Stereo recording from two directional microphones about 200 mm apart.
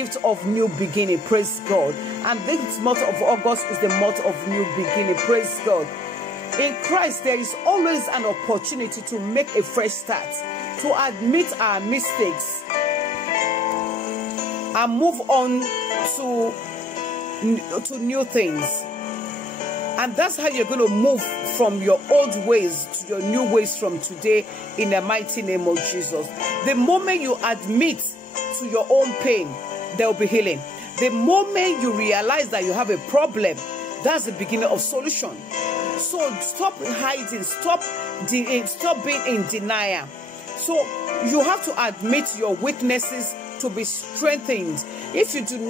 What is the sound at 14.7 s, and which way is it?
Speech, 5° right (ahead or behind).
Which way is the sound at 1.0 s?
20° right (ahead or behind).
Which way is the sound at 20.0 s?
10° right (ahead or behind).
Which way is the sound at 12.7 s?
35° left (ahead or behind).